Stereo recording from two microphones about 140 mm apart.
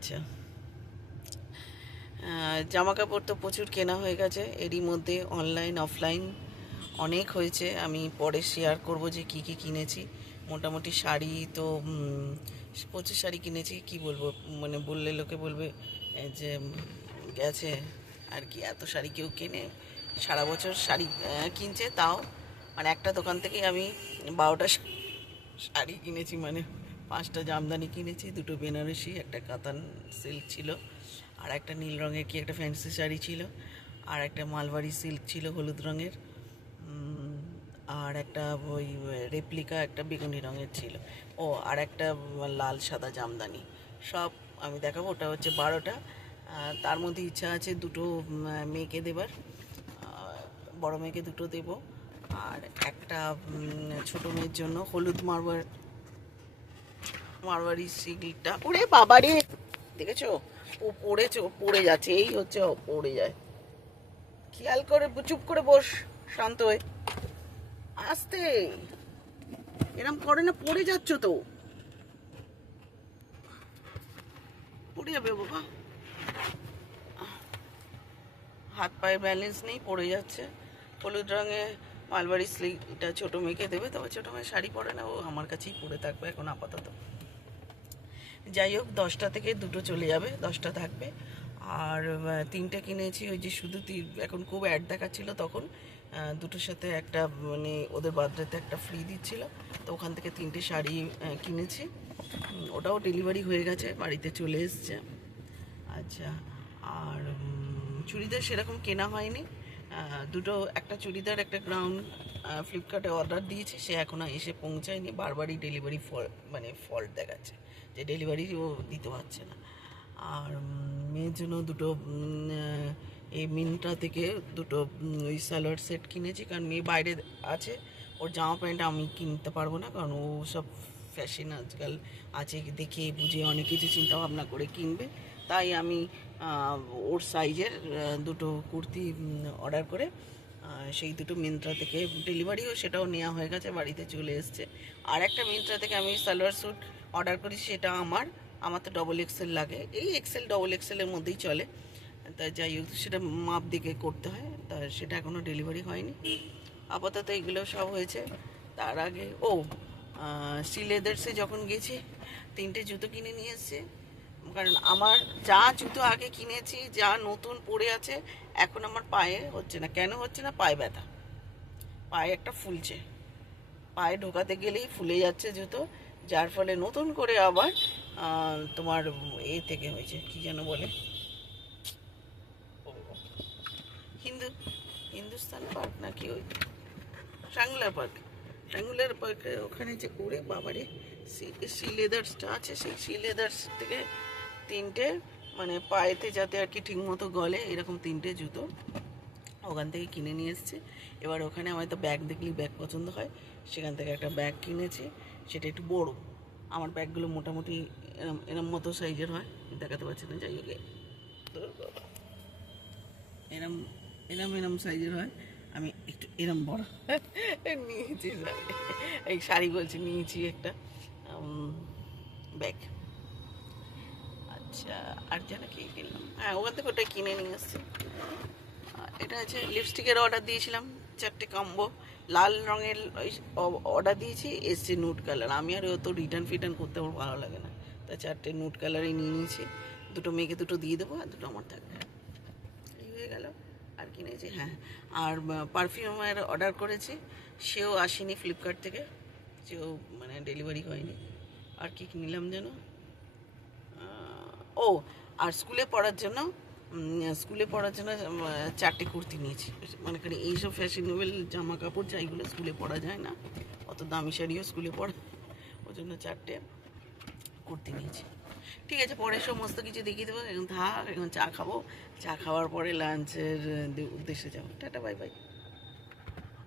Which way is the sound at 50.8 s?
5° left (ahead or behind).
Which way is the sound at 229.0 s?
5° right (ahead or behind).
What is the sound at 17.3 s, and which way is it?
Speech, 5° left (ahead or behind).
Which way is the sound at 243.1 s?
10° left (ahead or behind).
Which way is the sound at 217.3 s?
5° left (ahead or behind).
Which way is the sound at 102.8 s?
10° left (ahead or behind).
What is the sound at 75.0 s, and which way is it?
Speech, 5° right (ahead or behind).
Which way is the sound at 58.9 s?
10° right (ahead or behind).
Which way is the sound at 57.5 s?
5° left (ahead or behind).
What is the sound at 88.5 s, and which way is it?
Speech, centre (ahead or behind).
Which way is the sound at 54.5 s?
Centre (ahead or behind).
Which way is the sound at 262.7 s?
Centre (ahead or behind).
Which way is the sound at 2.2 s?
Centre (ahead or behind).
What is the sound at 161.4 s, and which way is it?
Speech, centre (ahead or behind).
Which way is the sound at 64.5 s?
Centre (ahead or behind).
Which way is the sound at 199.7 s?
Centre (ahead or behind).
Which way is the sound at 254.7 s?
Centre (ahead or behind).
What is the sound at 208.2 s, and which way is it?
A man's voice, centre (ahead or behind).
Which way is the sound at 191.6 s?
Centre (ahead or behind).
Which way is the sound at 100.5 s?
Centre (ahead or behind).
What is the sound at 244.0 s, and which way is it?
A woman's voice, 5° left (ahead or behind).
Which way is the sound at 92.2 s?
Centre (ahead or behind).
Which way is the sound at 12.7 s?
Centre (ahead or behind).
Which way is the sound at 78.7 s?
5° right (ahead or behind).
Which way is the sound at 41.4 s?
Centre (ahead or behind).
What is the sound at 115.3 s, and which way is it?
Speech, 5° right (ahead or behind).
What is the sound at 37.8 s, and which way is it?
A man's voice, centre (ahead or behind).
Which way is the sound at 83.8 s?
10° right (ahead or behind).